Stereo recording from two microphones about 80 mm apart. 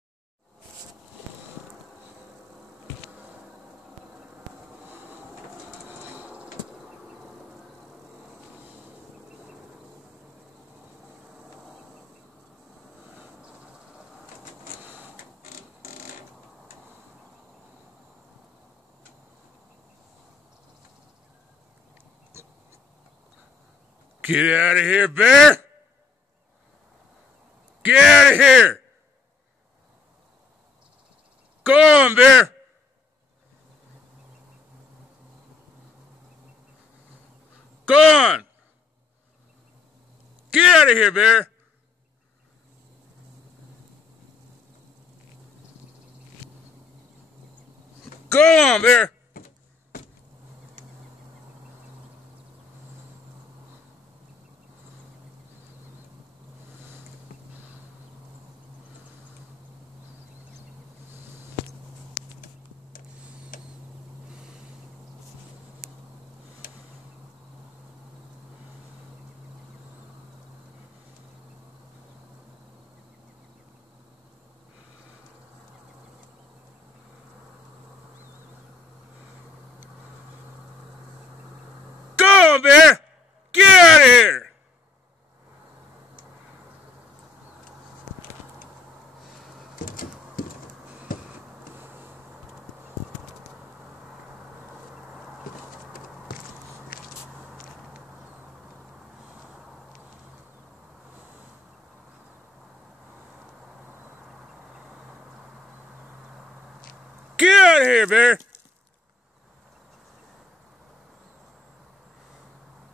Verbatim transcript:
Get out of here, bear! Get out of here! Go on, bear! Go on! Get out of here, bear! Go on, bear! Come on, bear! Get out of here! Get out of here, bear!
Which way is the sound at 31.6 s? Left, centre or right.
Centre.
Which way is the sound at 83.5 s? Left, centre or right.
Centre.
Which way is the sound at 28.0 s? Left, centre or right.
Centre.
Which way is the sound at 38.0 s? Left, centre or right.
Centre.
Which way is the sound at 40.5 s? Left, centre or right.
Centre.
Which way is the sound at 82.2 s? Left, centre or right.
Right.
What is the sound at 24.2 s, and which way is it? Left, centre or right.
Speech, right.